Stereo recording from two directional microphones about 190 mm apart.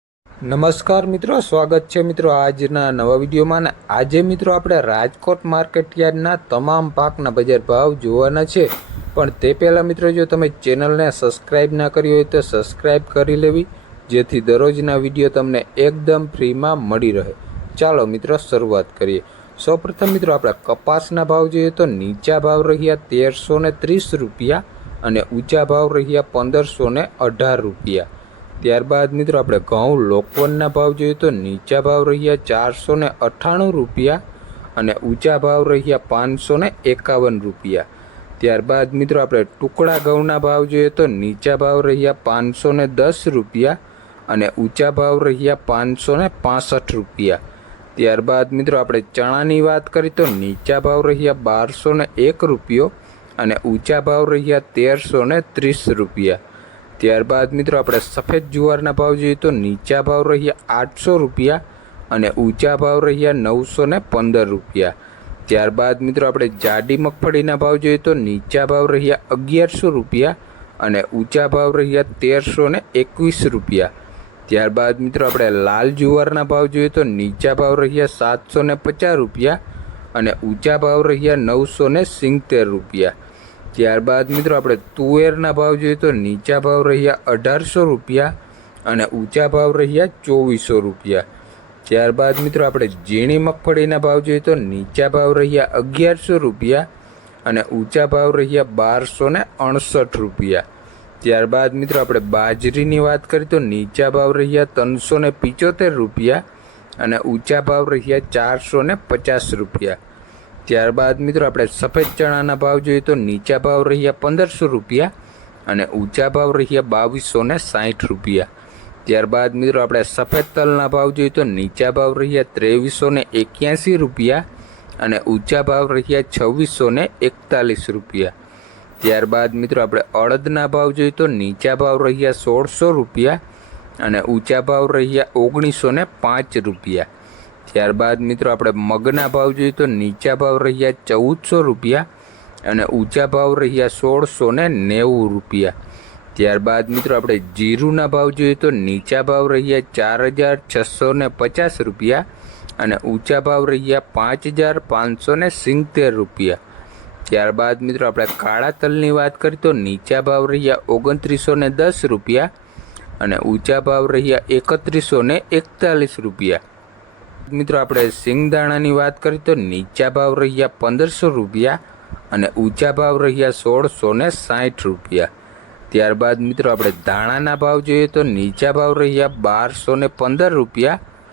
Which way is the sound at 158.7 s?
60° right (ahead or behind).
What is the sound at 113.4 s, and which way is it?
Speech, 55° right (ahead or behind).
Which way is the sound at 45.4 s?
45° right (ahead or behind).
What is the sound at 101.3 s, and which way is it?
Speech, 45° right (ahead or behind).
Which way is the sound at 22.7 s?
35° right (ahead or behind).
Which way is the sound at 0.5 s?
30° right (ahead or behind).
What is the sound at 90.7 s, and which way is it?
Speech, 45° right (ahead or behind).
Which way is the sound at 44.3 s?
50° right (ahead or behind).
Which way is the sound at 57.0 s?
50° right (ahead or behind).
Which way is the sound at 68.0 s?
45° right (ahead or behind).